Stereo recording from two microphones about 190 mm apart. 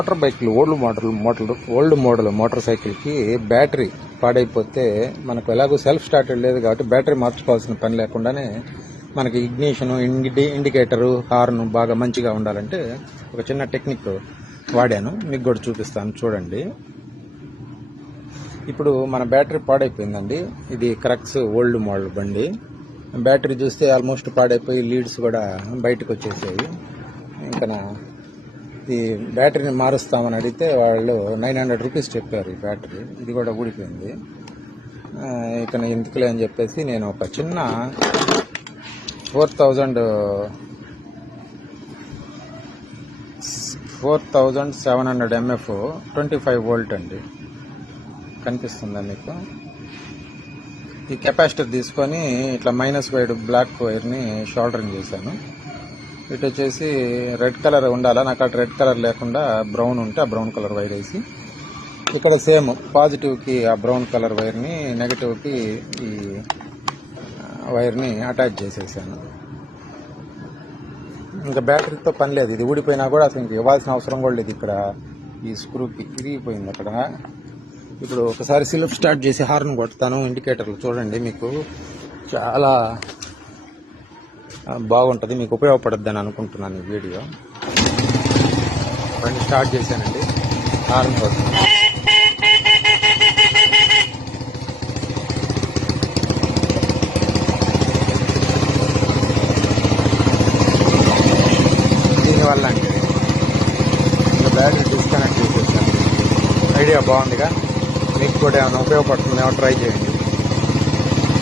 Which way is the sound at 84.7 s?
15° right (ahead or behind).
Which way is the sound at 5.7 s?
Centre (ahead or behind).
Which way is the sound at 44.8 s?
5° right (ahead or behind).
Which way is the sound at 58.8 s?
25° right (ahead or behind).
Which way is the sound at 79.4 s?
35° right (ahead or behind).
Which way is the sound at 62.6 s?
15° right (ahead or behind).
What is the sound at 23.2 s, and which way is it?
Speech, 20° right (ahead or behind).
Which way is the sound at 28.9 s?
15° right (ahead or behind).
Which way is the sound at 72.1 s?
25° right (ahead or behind).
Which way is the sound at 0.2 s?
5° left (ahead or behind).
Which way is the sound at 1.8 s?
Centre (ahead or behind).